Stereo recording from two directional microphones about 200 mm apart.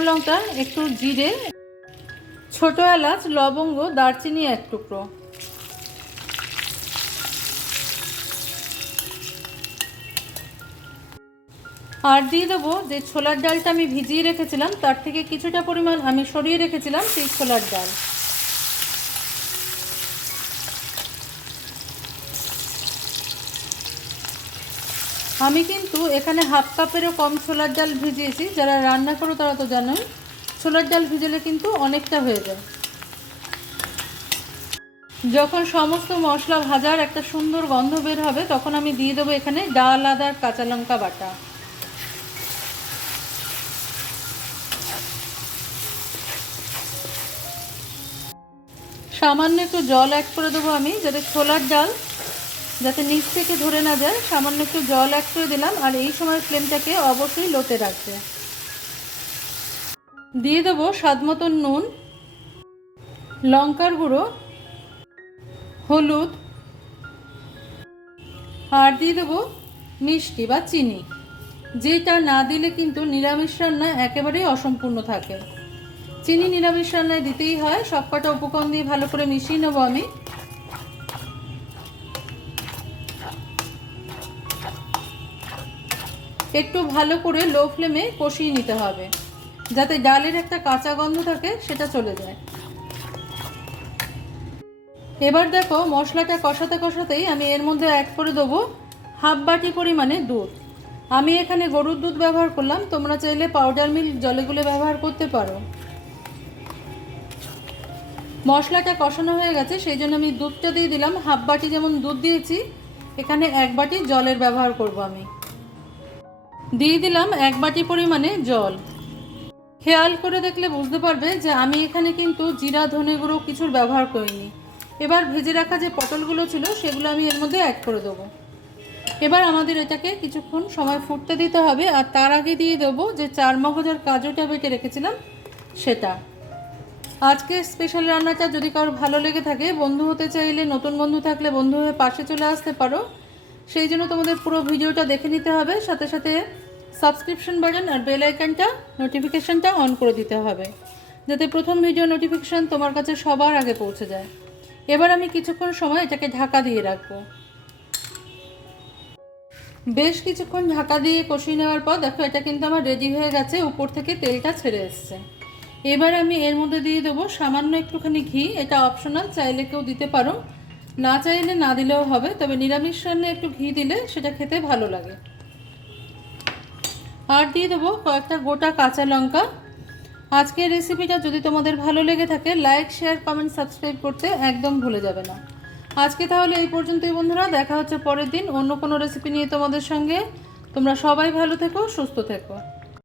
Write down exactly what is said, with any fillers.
লঙ্কা, একটু জিরে, ছোট এলাচ, লবঙ্গ, দারচিনি এক টুকরো। আর দিয়ে দেবো যে ছোলার ডালটা আমি ভিজিয়ে রেখেছিলাম, তার থেকে কিছুটা পরিমাণ আমি সরিয়ে রেখেছিলাম সেই ছোলার ডাল। আমি কিন্তু এখানে হাফ কাপেরও কম ছোলার ডাল ভিজিয়েছি। যারা রান্না করো তারা তো জানেন ছোলার ডাল ভিজালে কিন্তু অনেকটা হয়ে যায়। যখন সমস্ত মশলা ভাজার একটা সুন্দর গন্ধ বের হবে তখন আমি দিয়ে দেবো এখানে ডাল, আদা, কাঁচা লঙ্কা বাটা। সামান্য একটু জল অ্যাড করে দেবো আমি, যাতে ছোলার ডাল যাতে নিচ থেকে ধরে না যায়। সামান্য একটু জল অ্যাড করে দিলাম। আর এই সময় ফ্লেমটাকে অবশ্যই লোতে রাখবে। দিয়ে দেবো স্বাদ মতন নুন, লঙ্কার গুঁড়ো, হলুদ, আর দিয়ে দেবো মিষ্টি বা চিনি, যেটা না দিলে কিন্তু নিরামিষ রান্না একেবারেই অসম্পূর্ণ থাকে। চিনি নিরামিষ রান্নায় দিতেই হয়। সবকটা উপকরণ দিয়ে ভালো করে মিশিয়ে নেবো আমি। একটু ভালো করে লো ফ্লেমে কষিয়ে নিতে হবে, যাতে ডালের একটা কাঁচা গন্ধ থাকে সেটা চলে যায়। এবার দেখো মশলাটা কষাতে কষাতেই আমি এর মধ্যে অ্যাড করে দেবো হাফ বাটি পরিমাণে দুধ। আমি এখানে গরুর দুধ ব্যবহার করলাম, তোমরা চাইলে পাউডার মিল্ক জলে গুলে ব্যবহার করতে পারো। মশলাটা কষানো হয়ে গেছে, সেই জন্য আমি দুধটা দিয়ে দিলাম। হাফ বাটি যেমন দুধ দিয়েছি, এখানে এক বাটি জলের ব্যবহার করব আমি। দিয়ে দিলাম এক বাটি পরিমাণে জল। খেয়াল করে দেখলে বুঝতে পারবে যে আমি এখানে কিন্তু জিরা, ধনে গুঁড়ো কিছুর ব্যবহার করিনি। এবার ভেজে রাখা যে পটলগুলো ছিল সেগুলো আমি এর মধ্যে অ্যাড করে দেবো। এবার আমাদের এটাকে কিছুক্ষণ সময় ফুটতে দিতে হবে। আর তার আগে দিয়ে দেবো যে চার মগজ আর কাজুটা বেটে রেখেছিলাম সেটা। আজকে স্পেশাল রান্নাটা যদি কারোর ভালো লেগে থাকে, বন্ধু হতে চাইলে, নতুন বন্ধু থাকলে বন্ধু হয়ে পাশে চলে আসতে পারো। সেই জন্য তোমাদের পুরো ভিডিওটা দেখে নিতে হবে, সাথে সাথে সাবস্ক্রিপশন বাটন আর বেল আইকনটা নোটিফিকেশানটা অন করে দিতে হবে, যাতে প্রথম ভিডিও নোটিফিকেশান তোমার কাছে সবার আগে পৌঁছে যায়। এবার আমি কিছুক্ষণ সময় এটাকে ঢাকা দিয়ে রাখবো। বেশ কিছুক্ষণ ঢাকা দিয়ে কষিয়ে নেওয়ার পর দেখো এটা কিন্তু আমার রেডি হয়ে গেছে, উপর থেকে তেলটা ছেড়ে এসছে। এবার আমি এর মধ্যে দিয়ে দেবো সামান্য একটুখানি ঘি। এটা অপশনাল, চাইলে কেউ দিতে পারো, না চাইলে না দিলেও হবে। তবে নিরামিষ রান্নায় একটু ঘি দিলে সেটা খেতে ভালো লাগে। আর দিয়ে দেবো কয়েকটা গোটা কাঁচা লঙ্কা। আজকের রেসিপিটা যদি তোমাদের ভালো লেগে থাকে, লাইক, শেয়ার, কমেন্ট, সাবস্ক্রাইব করতে একদম ভুলে যাবে না। আজকে তাহলে এই পর্যন্তই বন্ধুরা, দেখা হচ্ছে পরের দিন অন্য কোনো রেসিপি নিয়ে তোমাদের সঙ্গে। তোমরা সবাই ভালো থেকো, সুস্থ থেকো।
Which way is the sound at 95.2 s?
15° left (ahead or behind).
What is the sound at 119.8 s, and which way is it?
Music, 5° left (ahead or behind).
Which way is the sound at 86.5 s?
15° left (ahead or behind).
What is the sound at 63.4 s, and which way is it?
Speech, 10° right (ahead or behind).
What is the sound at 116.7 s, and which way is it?
A woman's voice, centre (ahead or behind).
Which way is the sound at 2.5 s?
10° left (ahead or behind).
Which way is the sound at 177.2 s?
30° right (ahead or behind).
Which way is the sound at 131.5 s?
25° right (ahead or behind).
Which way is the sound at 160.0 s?
15° left (ahead or behind).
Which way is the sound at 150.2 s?
35° left (ahead or behind).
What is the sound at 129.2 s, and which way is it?
A woman's voice, 20° left (ahead or behind).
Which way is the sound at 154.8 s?
25° left (ahead or behind).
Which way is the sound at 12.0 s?
5° left (ahead or behind).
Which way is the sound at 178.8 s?
15° left (ahead or behind).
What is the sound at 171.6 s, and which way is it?
A woman's voice, 25° left (ahead or behind).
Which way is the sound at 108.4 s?
20° left (ahead or behind).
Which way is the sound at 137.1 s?
15° left (ahead or behind).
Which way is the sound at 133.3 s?
Centre (ahead or behind).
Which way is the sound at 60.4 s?
10° right (ahead or behind).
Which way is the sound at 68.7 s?
10° left (ahead or behind).